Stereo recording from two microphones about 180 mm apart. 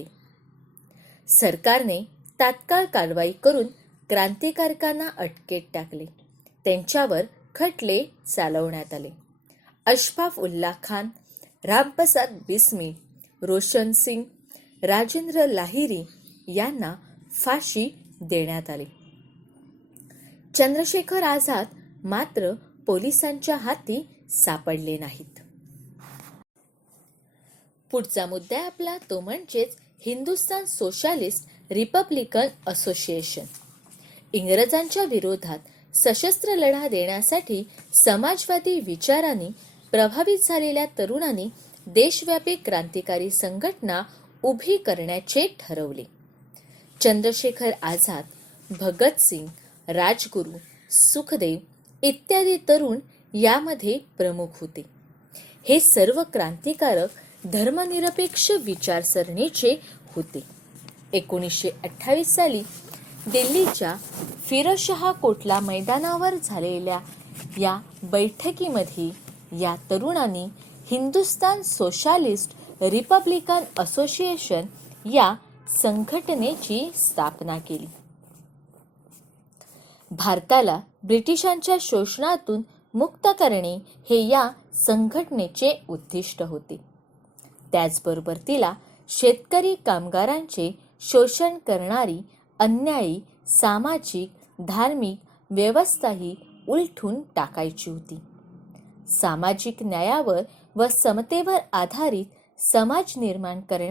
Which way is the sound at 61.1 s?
25° left (ahead or behind).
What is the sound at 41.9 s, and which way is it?
A woman's voice, 20° right (ahead or behind).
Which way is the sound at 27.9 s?
20° right (ahead or behind).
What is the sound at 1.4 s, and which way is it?
A woman's voice, 15° right (ahead or behind).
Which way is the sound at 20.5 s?
15° right (ahead or behind).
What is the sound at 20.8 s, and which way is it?
A woman's voice, 15° right (ahead or behind).